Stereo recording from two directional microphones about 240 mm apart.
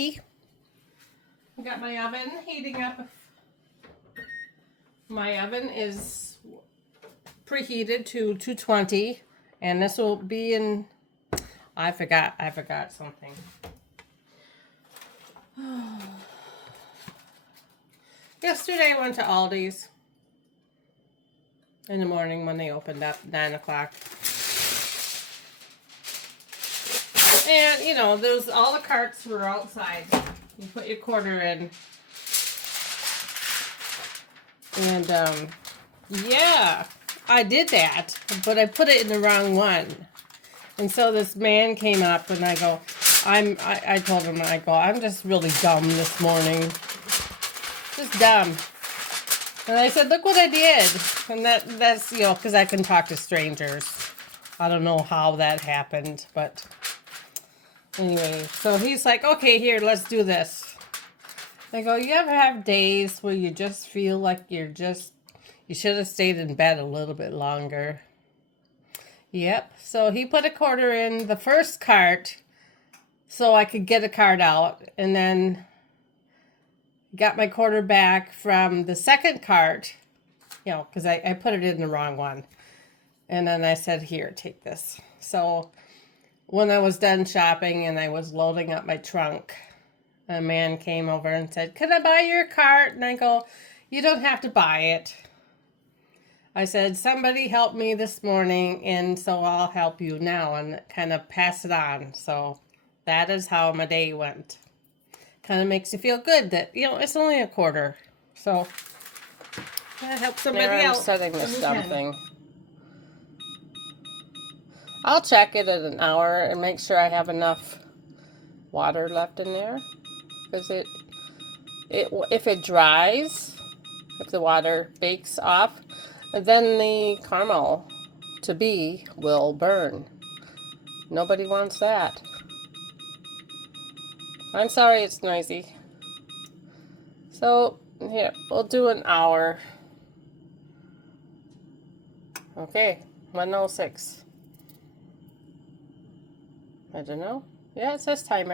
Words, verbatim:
I got my oven heating up. My oven is preheated to two twenty, and this will be in, I forgot, I forgot something. Yesterday I went to Aldi's in the morning when they opened up, nine o'clock. And, you know, those, all the carts were outside. You put your quarter in. And, um, yeah, I did that, but I put it in the wrong one. And so this man came up, and I go, I'm, I, I told him, I go, I'm just really dumb this morning. Just dumb. And I said, look what I did. And that, that's, you know, because I can talk to strangers. I don't know how that happened, but anyway. So he's like, okay, here, let's do this. I go, you ever have days where you just feel like you're just, you should have stayed in bed a little bit longer? Yep. So he put a quarter in the first cart so I could get a cart out, and then got my quarter back from the second cart, you know, because I, I put it in the wrong one. And then I said, here, take this. So when I was done shopping and I was loading up my trunk, a man came over and said, can I buy your cart? And I go, you don't have to buy it. I said, somebody helped me this morning, and so I'll help you now, and kind of pass it on. So that is how my day went. Kind of makes you feel good that, you know, it's only a quarter. So that helps somebody there I'm out. I'm setting this dumb thing. I'll check it in an hour and make sure I have enough water left in there. Because it, it, if it dries, if the water bakes off, then the caramel to be will burn. Nobody wants that. I'm sorry it's noisy. So, here, we'll do an hour. Okay, one oh six. I don't know. Yeah, it says timer.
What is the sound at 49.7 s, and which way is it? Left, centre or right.
Speech, left.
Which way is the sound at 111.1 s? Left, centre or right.
Centre.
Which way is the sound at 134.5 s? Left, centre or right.
Right.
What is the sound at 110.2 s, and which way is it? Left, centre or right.
Speech, left.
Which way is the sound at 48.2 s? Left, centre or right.
Left.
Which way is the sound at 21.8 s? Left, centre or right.
Left.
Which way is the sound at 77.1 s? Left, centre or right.
Left.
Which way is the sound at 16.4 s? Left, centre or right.
Left.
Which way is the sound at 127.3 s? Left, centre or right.
Centre.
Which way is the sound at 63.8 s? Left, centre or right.
Left.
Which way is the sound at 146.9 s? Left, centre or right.
Centre.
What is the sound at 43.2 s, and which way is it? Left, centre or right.
Speech, left.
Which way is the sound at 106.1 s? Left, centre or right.
Left.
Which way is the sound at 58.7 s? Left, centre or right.
Left.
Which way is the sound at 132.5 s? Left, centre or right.
Left.